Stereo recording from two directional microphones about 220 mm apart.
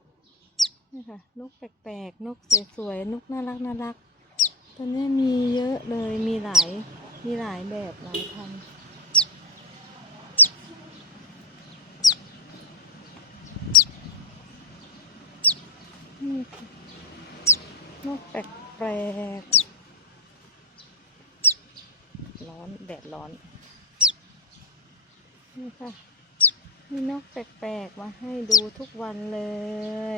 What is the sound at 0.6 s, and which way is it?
Bird, centre (ahead or behind).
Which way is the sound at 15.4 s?
5° left (ahead or behind).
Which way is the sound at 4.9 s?
20° left (ahead or behind).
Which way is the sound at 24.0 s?
5° right (ahead or behind).